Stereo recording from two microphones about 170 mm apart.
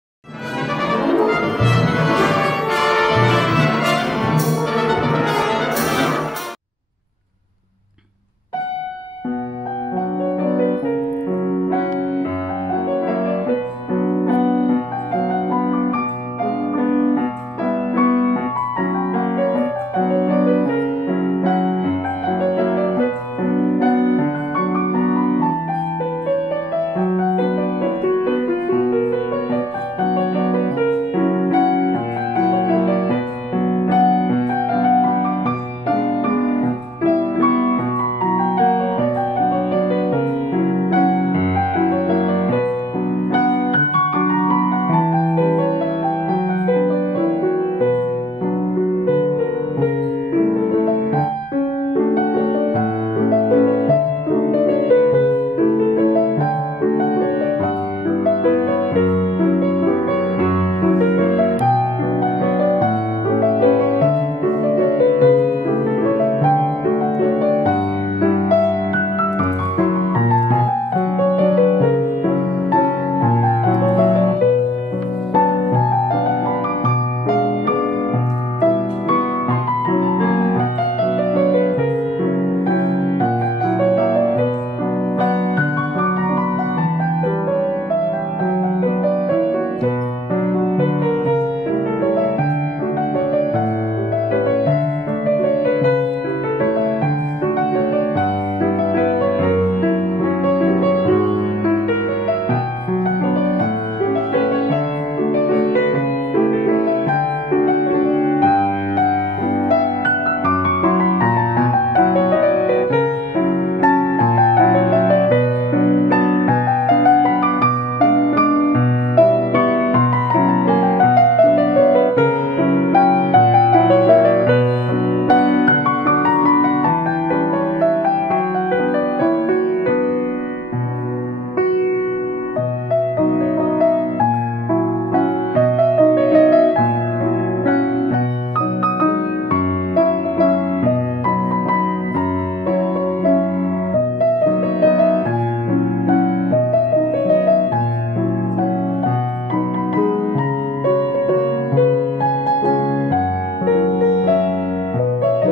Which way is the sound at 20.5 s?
5° left (ahead or behind).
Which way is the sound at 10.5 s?
15° left (ahead or behind).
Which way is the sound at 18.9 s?
20° left (ahead or behind).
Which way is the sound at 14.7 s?
30° left (ahead or behind).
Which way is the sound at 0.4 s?
Centre (ahead or behind).